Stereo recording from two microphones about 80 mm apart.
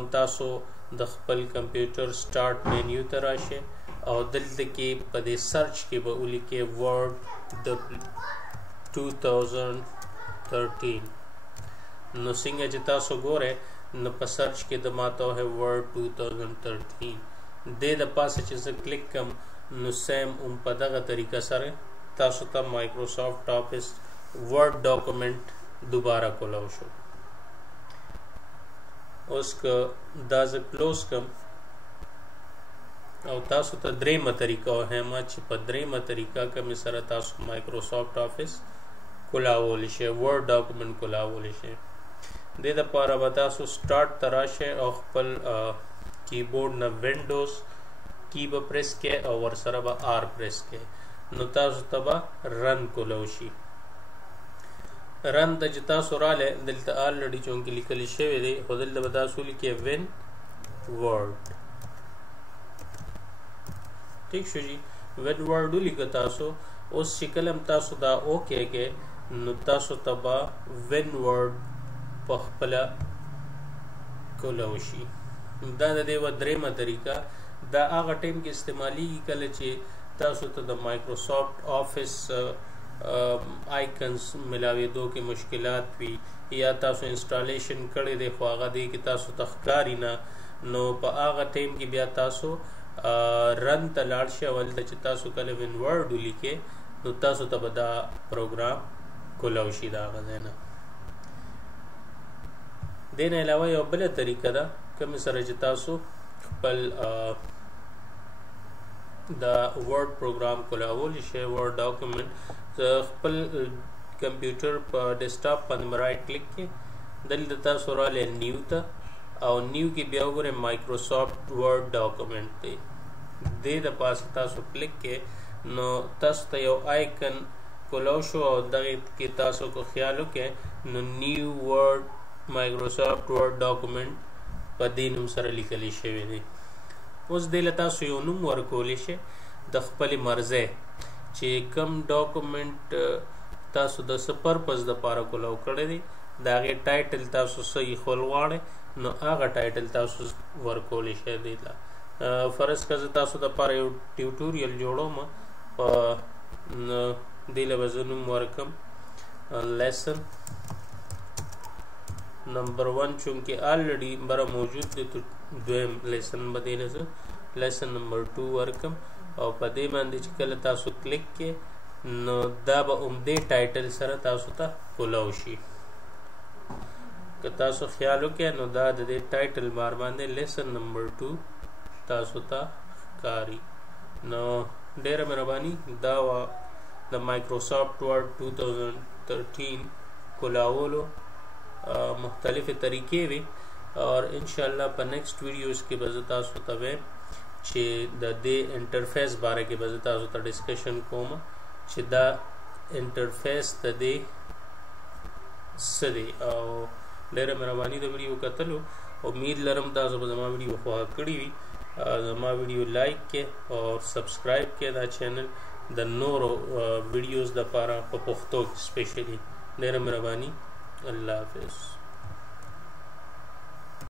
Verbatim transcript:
تاسو د خپل کمپیوټر سٹارټ مینیو ته راشئ او دلته کې په دې سرچ کې به ولیکئ ورډ د two thousand thirteen. نو څنګه چې تاسو ګورئ نو په سرچ کې د ماته وه ورډ two thousand thirteen. دې د پاسه چې زه کلیک کم نو سیم هم په دغه طریقه سره تاسو ته مایکروسافټ آفس ورډ ډاکومنټ دوباره کولاو شو. اوس که دا زه کلوز کم او تاسو ته درېیمه طریقه وښیم چې په درېیمه طریقه کومې سره تاسو مایکروسافټ آفس کولاولی شئ، ورډ ډاکومنټ کولاولی شئ. دې دپاره به تاسو سټارټ ته راشئ او خپل کیبورډ نه وینډوز کی به پریس کړئ او ورسره به آر پریس کړئ. نو تاسو ته به رن کولاو شي. رن ته چې تاسو رالی دلته آلریډي چونکې لیکلی شوی دی خو دلته به تاسو لیکئ وین ورډ. ٹھیک شو جی، وین ورډ ولیکه تاسو. اوس چې کله هم تاسو دا اوکې کې نو تاسو ته به وین ورډ په خپله کولاو شي. دا د دې یوه درېیمه طریقه. دا هغه ټایم کې استعمالیږي کله چې تاسو ته د مایکروسافټ آفس آیکنز ملاویدو کې مشکلات وي یا تاسو انسټالیشن کړی دی خو هغه دی کې تاسو ته ښکاري نه، نو په هغه ټایم کې بیا تاسو رن ته لاړ شئ او هلته چې تاسو کله وین ورډ ولیکئ نو تاسو ته به دا پروګرام کولاو شي د هغه ځای نه. دې نه علاوه یو بله طریقه ده کومې سره چې تاسو خپل دا ورډ پروګرام کولاولی شئ، ورډ ډاکومنټ. خپل کمپیوټر په ډیسکټاپ باندې رایټ کلیک کړئ، دلته تاسو رالی نیو ته او نیو کې بیا وګورئ مایکروسافټ ورډ ډاکومنټ دی. دې د پاسه تاسو کلیک کړئ نو تاسو ته یو آیکن کولاو شو او دغې کې تاسو کو خیال وکړئ نو نیو ورډ مایکروسافټ ورډ ډاکومنټ په دې نوم سره لیکلی شوی دی. اوس دې له تاسو یو نوم ورکولی شئ د خپلې مرضۍ چې کوم ډاکومنټ تاسو د څه پرپز دپاره کولاو کړی دی د هغې ټایټل تاسو څه ایښول غواړئ نو هغه ټایټل تاسو ورکولی شئ. دې ته فرض که زه تاسو دپاره یو ټیوټوریل جوړوم دې له به زه نوم ورکم لیسن نمبر ون، چونکې آلریډي بره موجود دی تو دویم لیسن به دې نه لیسن نمبر ټو ورکم او په دې باندې چې کله تاسو کلیک کې نو دا به همدې ټایټل سره تاسو ته کولاو شي. که تاسو خیال وکړئ نو دا د دې ټایټل بار باندې لیسن نمبر ټو تاسو ته ښکاري. نو ډېره مهرباني دا وه د مایکروسافټ ورډ two thousand thirteen کولاولو مختلفې طریقې وي اور انشاءاللہ په نیکسٹ ویډیوز کې به زه تاسو ته وایم چې د دې انټرفیس باره کې به زه تاسو ته ډسکشن کوم چې دا انټرفیس د دې څه دی. او ډېره مهرباني د ویډیو کتلو. امید لرم تاسو به زما ویډیو خوښه کړې وي. زما ویډیو لایک کړئ او سبسکرایب کړئ دا چینل د نورو ویډیوز دپاره په پښتو کې سپیشلی. ډېره مهرباني. الله حافظ.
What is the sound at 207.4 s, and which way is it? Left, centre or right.
A man's voice, right.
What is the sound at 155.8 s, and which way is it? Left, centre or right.
Speech, centre.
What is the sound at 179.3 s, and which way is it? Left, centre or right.
Speech, centre.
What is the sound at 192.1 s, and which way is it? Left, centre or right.
Speech, centre.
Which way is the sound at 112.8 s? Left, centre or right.
Centre.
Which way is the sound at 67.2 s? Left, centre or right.
Centre.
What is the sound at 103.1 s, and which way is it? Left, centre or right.
Speech, centre.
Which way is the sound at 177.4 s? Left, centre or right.
Centre.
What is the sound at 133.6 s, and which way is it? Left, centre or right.
Speech, centre.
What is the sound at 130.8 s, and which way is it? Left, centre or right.
Speech, right.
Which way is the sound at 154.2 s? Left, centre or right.
Centre.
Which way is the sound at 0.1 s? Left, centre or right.
Centre.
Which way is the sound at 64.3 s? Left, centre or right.
Centre.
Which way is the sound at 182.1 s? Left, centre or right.
Centre.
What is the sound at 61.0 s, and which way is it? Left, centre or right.
A man's voice, centre.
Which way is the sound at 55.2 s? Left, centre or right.
Centre.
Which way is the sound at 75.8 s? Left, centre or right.
Centre.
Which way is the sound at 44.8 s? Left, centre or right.
Centre.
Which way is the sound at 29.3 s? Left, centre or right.
Centre.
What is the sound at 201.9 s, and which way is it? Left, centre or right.
Speech, centre.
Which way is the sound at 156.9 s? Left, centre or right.
Centre.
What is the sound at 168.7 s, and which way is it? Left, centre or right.
Speech, centre.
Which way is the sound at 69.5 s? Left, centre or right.
Centre.